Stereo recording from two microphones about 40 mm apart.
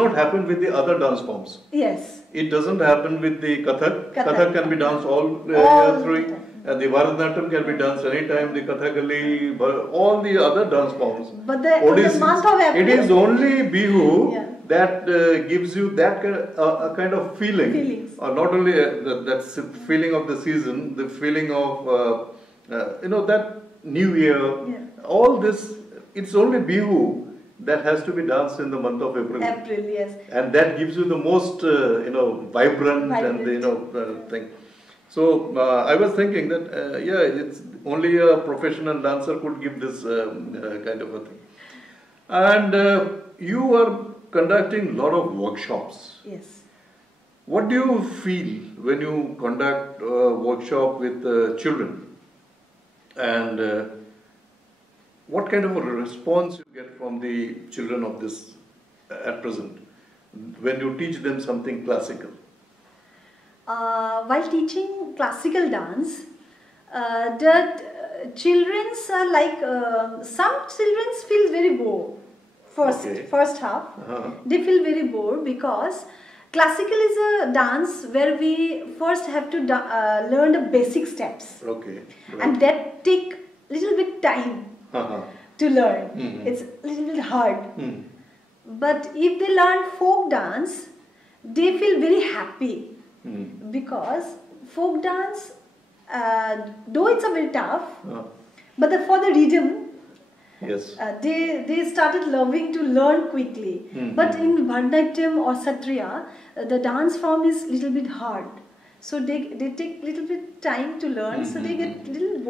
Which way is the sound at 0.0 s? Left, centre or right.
Centre.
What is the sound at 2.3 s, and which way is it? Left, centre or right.
A man's voice, centre.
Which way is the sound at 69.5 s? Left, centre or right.
Centre.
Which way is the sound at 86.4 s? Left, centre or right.
Centre.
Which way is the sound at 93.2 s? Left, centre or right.
Centre.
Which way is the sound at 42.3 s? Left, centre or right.
Centre.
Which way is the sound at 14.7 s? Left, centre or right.
Right.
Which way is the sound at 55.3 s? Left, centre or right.
Centre.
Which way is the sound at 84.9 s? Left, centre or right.
Centre.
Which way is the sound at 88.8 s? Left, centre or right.
Centre.